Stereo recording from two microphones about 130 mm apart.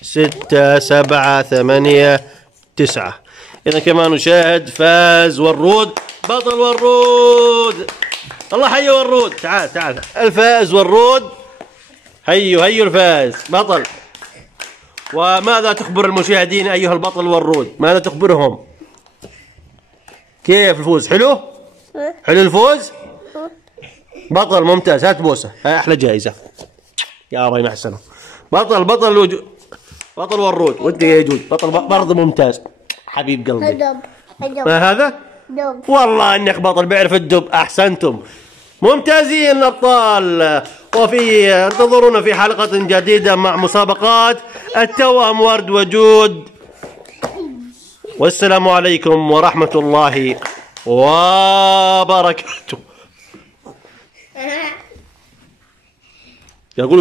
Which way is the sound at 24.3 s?
20° right (ahead or behind).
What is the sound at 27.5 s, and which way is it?
Speech, 45° right (ahead or behind).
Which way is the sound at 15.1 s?
10° right (ahead or behind).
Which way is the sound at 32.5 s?
80° left.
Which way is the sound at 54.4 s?
90° left.